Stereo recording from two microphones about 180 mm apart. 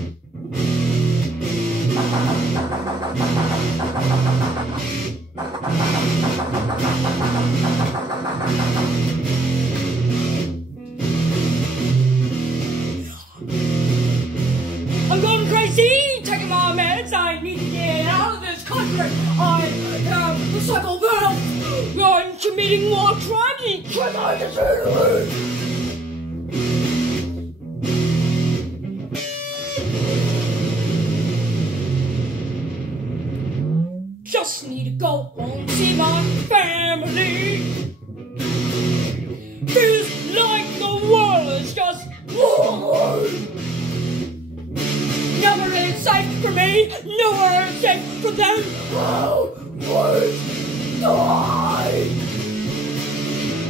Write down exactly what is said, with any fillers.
I'm going crazy, taking my meds. I need to get out of this country. I am a psychopath. I'm committing more crimes than criminals. Just need to go home, see my family. Feels like the world is just never is safe for me, nowhere is safe for them. Oh, die.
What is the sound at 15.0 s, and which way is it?
Music, 45° right (ahead or behind).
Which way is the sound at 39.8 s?
45° right (ahead or behind).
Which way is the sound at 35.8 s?
45° right (ahead or behind).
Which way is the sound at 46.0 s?
45° right (ahead or behind).